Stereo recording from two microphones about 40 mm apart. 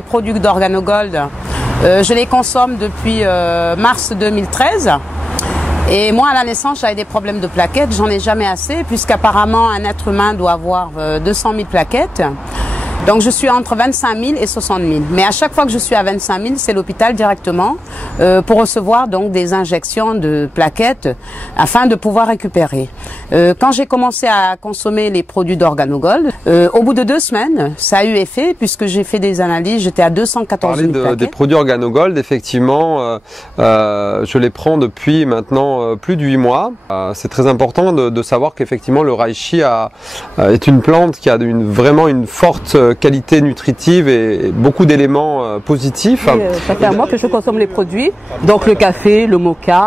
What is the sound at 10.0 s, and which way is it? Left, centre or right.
Speech, left.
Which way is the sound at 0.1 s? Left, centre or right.
Left.